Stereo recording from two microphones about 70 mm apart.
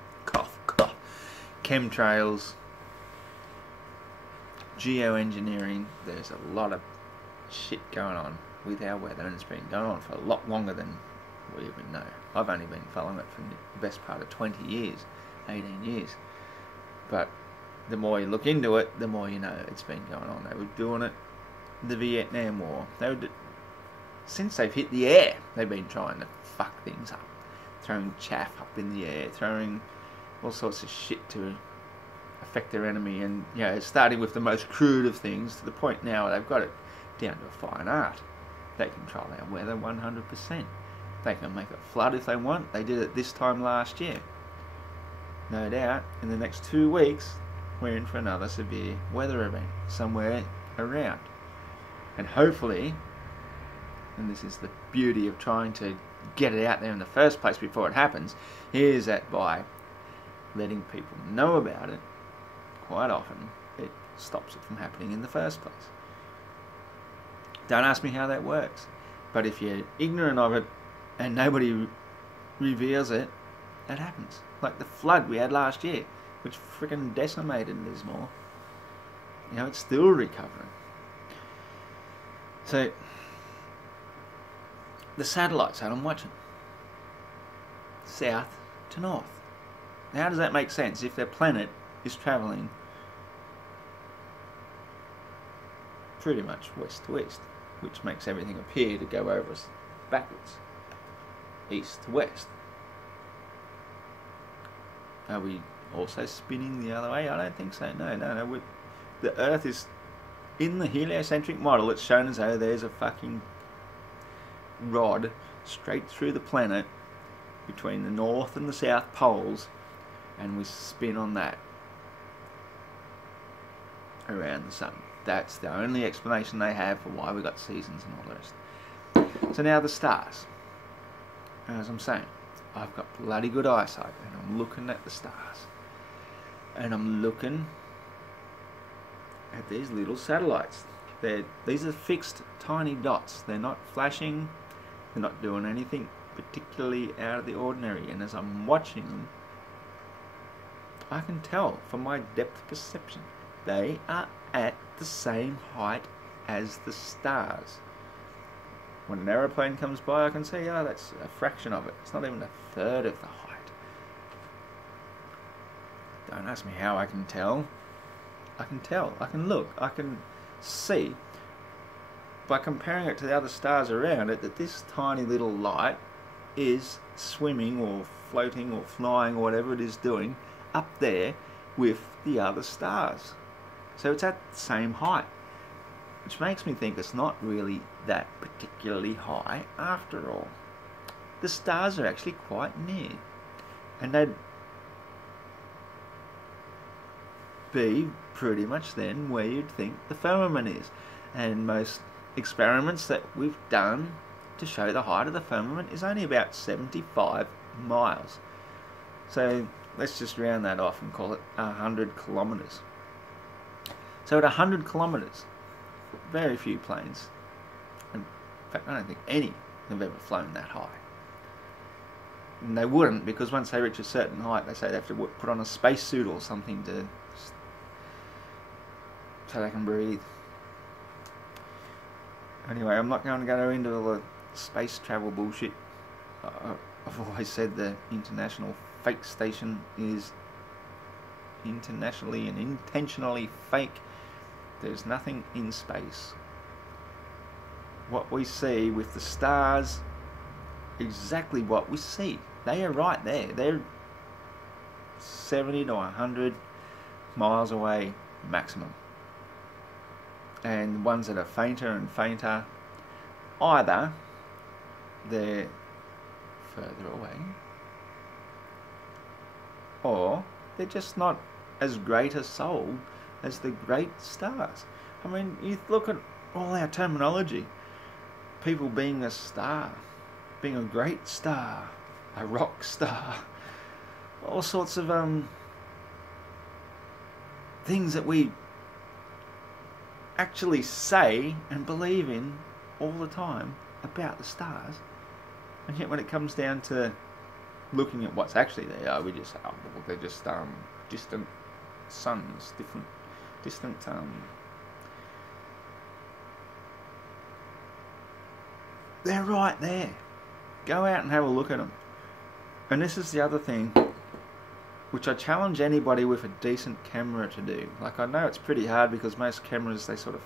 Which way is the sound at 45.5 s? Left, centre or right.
Centre.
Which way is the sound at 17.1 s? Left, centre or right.
Centre.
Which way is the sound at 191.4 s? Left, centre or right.
Centre.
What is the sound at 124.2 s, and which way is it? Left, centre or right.
Speech, centre.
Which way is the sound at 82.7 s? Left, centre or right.
Centre.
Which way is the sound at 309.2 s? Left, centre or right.
Centre.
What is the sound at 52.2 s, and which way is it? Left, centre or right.
Speech, centre.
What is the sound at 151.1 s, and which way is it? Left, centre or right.
Speech, centre.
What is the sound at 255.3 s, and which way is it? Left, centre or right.
Speech, centre.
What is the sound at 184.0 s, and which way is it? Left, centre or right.
Speech, centre.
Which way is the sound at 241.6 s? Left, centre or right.
Centre.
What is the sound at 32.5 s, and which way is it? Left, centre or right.
Speech, centre.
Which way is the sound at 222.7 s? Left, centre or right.
Centre.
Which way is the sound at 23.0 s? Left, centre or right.
Centre.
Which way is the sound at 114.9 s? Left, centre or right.
Centre.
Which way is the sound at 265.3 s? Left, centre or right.
Centre.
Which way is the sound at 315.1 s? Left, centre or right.
Centre.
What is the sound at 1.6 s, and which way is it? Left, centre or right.
Speech, centre.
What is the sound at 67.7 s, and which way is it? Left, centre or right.
Speech, centre.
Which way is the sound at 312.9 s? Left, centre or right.
Centre.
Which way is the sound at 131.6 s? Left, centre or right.
Centre.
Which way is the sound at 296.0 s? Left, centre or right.
Centre.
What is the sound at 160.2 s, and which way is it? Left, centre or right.
Speech, centre.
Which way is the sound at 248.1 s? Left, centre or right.
Centre.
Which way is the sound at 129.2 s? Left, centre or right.
Centre.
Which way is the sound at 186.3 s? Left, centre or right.
Centre.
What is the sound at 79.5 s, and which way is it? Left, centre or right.
Speech, centre.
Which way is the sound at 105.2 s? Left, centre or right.
Centre.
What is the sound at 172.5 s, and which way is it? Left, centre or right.
Speech, centre.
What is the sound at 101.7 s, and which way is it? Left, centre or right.
Speech, centre.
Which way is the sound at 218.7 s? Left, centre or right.
Centre.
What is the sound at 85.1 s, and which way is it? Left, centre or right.
Speech, centre.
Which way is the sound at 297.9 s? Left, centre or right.
Centre.